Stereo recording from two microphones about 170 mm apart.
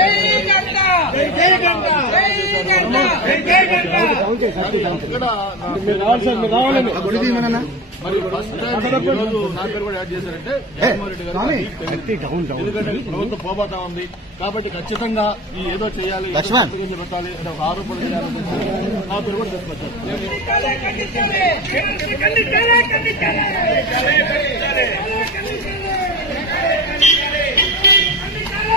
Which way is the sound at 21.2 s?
65° left (ahead or behind).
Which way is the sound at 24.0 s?
90° left.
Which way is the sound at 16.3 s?
25° right (ahead or behind).